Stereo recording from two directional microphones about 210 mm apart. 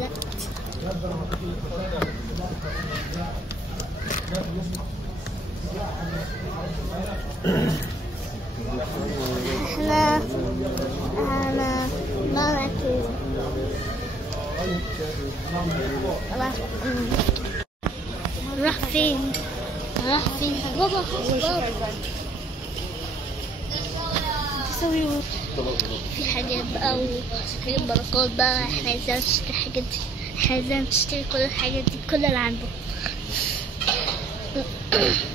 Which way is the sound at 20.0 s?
20° left (ahead or behind).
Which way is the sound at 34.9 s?
5° left (ahead or behind).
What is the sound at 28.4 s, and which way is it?
Child singing, 10° left (ahead or behind).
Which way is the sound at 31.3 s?
5° left (ahead or behind).